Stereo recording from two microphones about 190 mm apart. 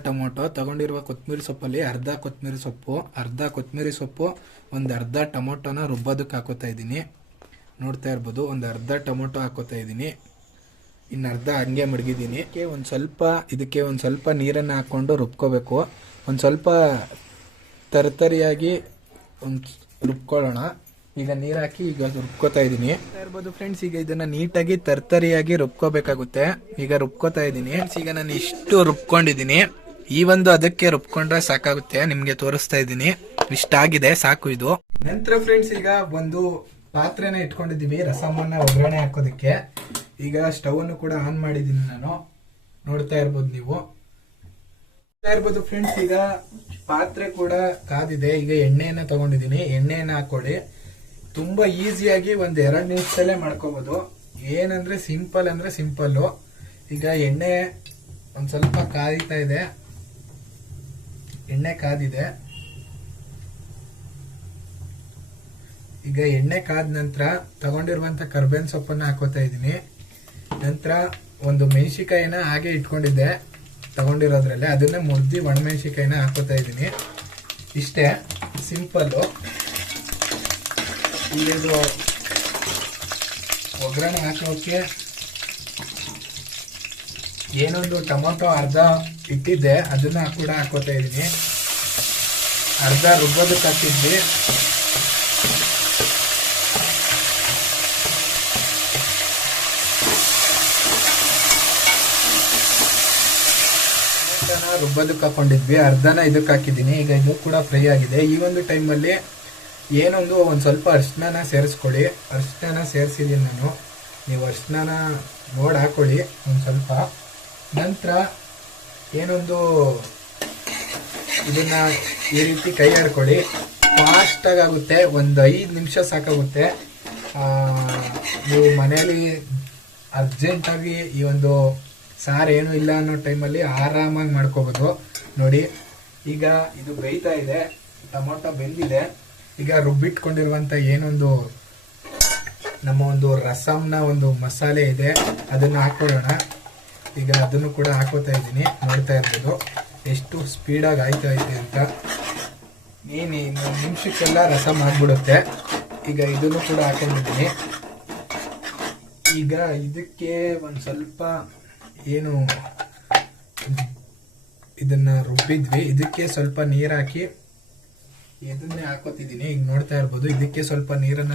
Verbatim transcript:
Tomato, ತಗೊಂಡಿರುವ ಕೊತ್ತಂಬರಿ ಸೊಪ್ಪಲ್ಲಿ ಅರ್ಧ ಕೊತ್ತಂಬರಿ ಸೊಪ್ಪು ಅರ್ಧ ಕೊತ್ತಂಬರಿ ಸೊಪ್ಪು ಒಂದು ಅರ್ಧ ಟೊಮೊಟೊನ ರುಬ್ಬೋದಕ್ಕೆ ಹಾಕೋತಾ ಇದ್ದೀನಿ. ನೋಡ್ತಾ ಇರ್ಬೋದು, ಒಂದು ಅರ್ಧ ಟೊಮೊಟೊ ಹಾಕೋತಾ ಇದ್ದೀನಿ. ಇನ್ನು ಅರ್ಧ ಹಂಗೆ ಮಡಗಿದ್ದೀನಿ. ಒಂದು ಸ್ವಲ್ಪ ಇದಕ್ಕೆ ಒಂದು ಸ್ವಲ್ಪ ನೀರನ್ನು ಹಾಕ್ಕೊಂಡು ರುಬ್ಕೋಬೇಕು. ಒಂದು ಸ್ವಲ್ಪ ತರತರಿಯಾಗಿ ಒಂದು ರುಬ್ಕೊಳ್ಳೋಣ. ಈಗ ನೀರು ಹಾಕಿ ಈಗ ರುಬ್ಕೋತಾ ಇದ್ದೀನಿ. ಇರ್ಬೋದು ಫ್ರೆಂಡ್ಸ್, ಈಗ ಇದನ್ನ ನೀಟಾಗಿ ತರ್ತರಿಯಾಗಿ ರುಬ್ಕೋಬೇಕಾಗುತ್ತೆ. ಈಗ ರುಬ್ಕೋತಾ ಇದ್ದೀನಿ. ಈಗ ನಾನು ಇಷ್ಟು ರುಬ್ಕೊಂಡಿದ್ದೀನಿ. ಈ ಒಂದು ಅದಕ್ಕೆ ರುಬ್ಕೊಂಡ್ರೆ ಸಾಕಾಗುತ್ತೆ. ನಿಮ್ಗೆ ತೋರಿಸ್ತಾ ಇದ್ದೀನಿ, ಇಷ್ಟಾಗಿದೆ, ಸಾಕು ಇದು. ನಂತರ ಫ್ರೆಂಡ್ಸ್, ಈಗ ಒಂದು ಪಾತ್ರೆನ ಇಟ್ಕೊಂಡಿದೀವಿ ರಸಮನ್ನ ಒಗ್ಗರಣೆ ಹಾಕೋದಕ್ಕೆ. ಈಗ ಸ್ಟವ್ ಅನ್ನು ಕೂಡ ಆನ್ ಮಾಡಿದೀನಿ ನಾನು. ನೋಡ್ತಾ ಇರ್ಬೋದು ನೀವು ಇರ್ಬೋದು ಫ್ರೆಂಡ್ಸ್. ಈಗ ಪಾತ್ರೆ ಕೂಡ ಕಾದಿದೆ. ಈಗ ಎಣ್ಣೆಯನ್ನ ತಗೊಂಡಿದ್ದೀನಿ. ಎಣ್ಣೆಯನ್ನ ಹಾಕೊಳ್ಳಿ. ತುಂಬಾ ಈಸಿಯಾಗಿ ಒಂದ್ ಎರಡ್ ನಿಮಿಷದಲ್ಲೇ ಮಾಡ್ಕೋಬಹುದು. ಏನಂದ್ರೆ ಸಿಂಪಲ್ ಅಂದ್ರೆ ಸಿಂಪಲ್. ಈಗ ಎಣ್ಣೆ ಒಂದ್ ಸ್ವಲ್ಪ ಕಾಯ್ತಾ ಇದೆ. ಎಣ್ಣೆ ಕಾದಿದೆ. ಈಗ ಎಣ್ಣೆ ಕಾದ ನಂತರ ತಗೊಂಡಿರುವಂತ ಕರ್ಬೇವಿನ ಸೊಪ್ಪನ್ನ ಹಾಕೋತಾ ಇದೀನಿ. ನಂತರ ಒಂದು ಮೆಣಸಿಕಾಯಿನ ಹಾಗೆ ಇಟ್ಕೊಂಡಿದ್ದೆ ತಗೊಂಡಿರೋದ್ರಲ್ಲಿ, ಅದನ್ನ ಮುರ್ದಿ ಒಣಮೆಣಸಿಕಾಯಿನ ಹಾಕೋತಾ ಇದೀನಿ. ಇಷ್ಟೇ ಸಿಂಪಲ್. ಈಗ ಇದು ಒಗ್ಗರಣೆ ಹಾಕೋಕೆ ಏನೊಂದು ಟೊಮೊಟೊ ಅರ್ಧ ಇಟ್ಟಿದ್ದೆ, ಅದನ್ನ ಕೂಡ ಹಾಕೋತಾ ಇದೀನಿ. ಅರ್ಧ ರುಬ್ಬೋದಕ್ಕೆ ಹಾಕಿದ್ವಿ. ರುಬ್ಬೋದಕ್ಕೆ ಹಾಕೊಂಡಿದ್ವಿ, ಅರ್ಧನ ಇದಕ್ಕೆ ಹಾಕಿದ್ದೀನಿ. ಈಗ ಇದು ಕೂಡ ಫ್ರೈ ಆಗಿದೆ. ಈ ಒಂದು ಟೈಮಲ್ಲಿ ಏನೊಂದು ಒಂದು ಸ್ವಲ್ಪ ಅರಿಶಿನ ಸೇರಿಸ್ಕೊಳ್ಳಿ. ಅರಿಶಿನ ಸೇರಿಸಿದ್ದೀನಿ ನಾನು. ನೀವು ಅರಿಶಿನ ನೋಡಿ ಹಾಕೊಳ್ಳಿ ಒಂದು ಸ್ವಲ್ಪ. ನಂತರ ಏನೊಂದು ಇದನ್ನ ಈ ರೀತಿ ಕೈ ಆಡ್ಕೊಳ್ಳಿ. ಫಾಸ್ಟಾಗಿ ಆಗುತ್ತೆ, ಒಂದು ಐದು ನಿಮಿಷ ಸಾಕಾಗುತ್ತೆ. ನೀವು ಮನೆಯಲ್ಲಿ ಅರ್ಜೆಂಟಾಗಿ ಈ ಒಂದು ಸಾರು ಏನು ಇಲ್ಲ ಅನ್ನೋ ಟೈಮಲ್ಲಿ ಆರಾಮಾಗಿ ಮಾಡ್ಕೋಬೋದು. ನೋಡಿ, ಈಗ ಇದು ಬೇಯ್ತಾ ಇದೆ, ಟೊಮೊಟೊ ಬೆಂದಿದೆ. ಈಗ ರುಬ್ಬಿಟ್ಕೊಂಡಿರುವಂತ ಏನೊಂದು ನಮ್ಮ ಒಂದು ರಸಂನ ಒಂದು ಮಸಾಲೆ ಇದೆ, ಅದನ್ನ ಹಾಕೊಳ್ಳೋಣ. ಈಗ ಅದನ್ನು ಕೂಡ ಹಾಕೋತಾ ಇದ್ದೀನಿ. ನೋಡ್ತಾ ಇರ್ಬೋದು ಎಷ್ಟು ಸ್ಪೀಡಾಗಿ ಆಯ್ತಾ ಇದೆ ಅಂತ. ಏನು ಇನ್ನೊಂದು ನಿಮಿಷಕ್ಕೆಲ್ಲ ರಸಂ ಆಗ್ಬಿಡುತ್ತೆ. ಈಗ ಇದನ್ನು ಕೂಡ ಹಾಕೊಂಡಿದ್ದೀನಿ. ಈಗ ಇದಕ್ಕೆ ಒಂದು ಸ್ವಲ್ಪ ಏನು ಇದನ್ನ ರುಬ್ಬಿದ್ವಿ, ಇದಕ್ಕೆ ಸ್ವಲ್ಪ ನೀರು ಹಾಕಿ ಇದನ್ನೇ ಹಾಕೋತಿದ್ದೀನಿ. ಈಗ ನೋಡ್ತಾ ಇರ್ಬೋದು, ಇದಕ್ಕೆ ಸ್ವಲ್ಪ ನೀರನ್ನ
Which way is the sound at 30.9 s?
Centre (ahead or behind).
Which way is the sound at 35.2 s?
65° left (ahead or behind).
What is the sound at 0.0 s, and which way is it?
Speech, 40° right (ahead or behind).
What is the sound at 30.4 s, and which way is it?
Speech, 15° left (ahead or behind).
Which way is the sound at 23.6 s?
Centre (ahead or behind).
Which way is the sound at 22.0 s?
35° right (ahead or behind).